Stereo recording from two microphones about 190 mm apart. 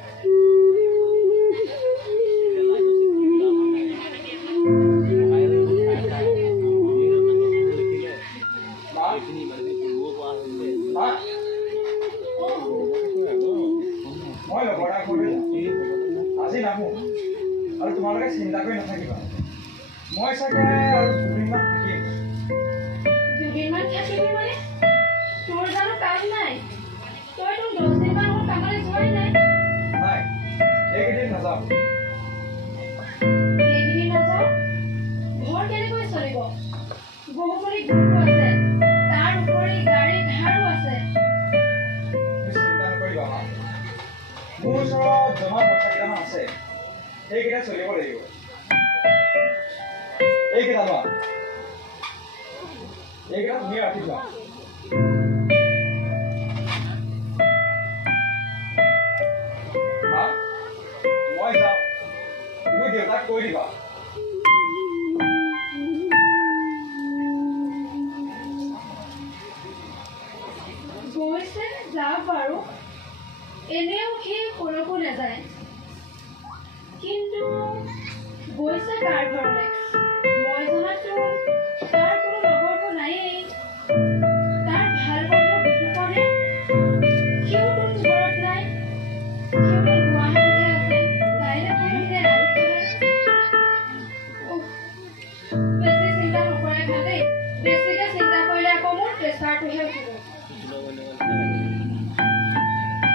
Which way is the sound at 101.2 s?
45° right (ahead or behind).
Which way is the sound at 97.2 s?
40° right (ahead or behind).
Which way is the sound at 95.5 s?
45° right (ahead or behind).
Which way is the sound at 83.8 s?
40° right (ahead or behind).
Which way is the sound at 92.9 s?
45° right (ahead or behind).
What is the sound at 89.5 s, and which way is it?
Music, 45° right (ahead or behind).